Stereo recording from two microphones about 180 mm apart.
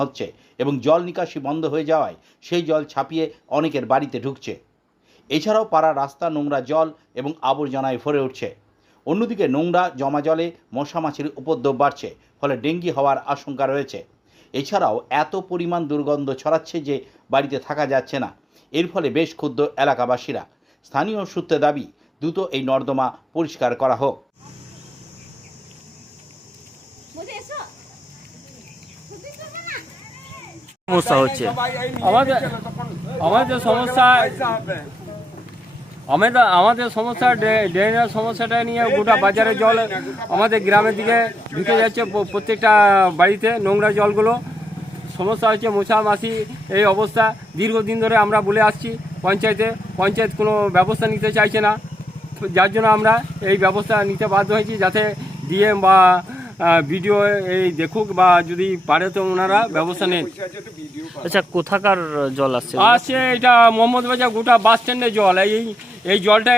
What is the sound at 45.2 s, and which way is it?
Speech, 20° right (ahead or behind).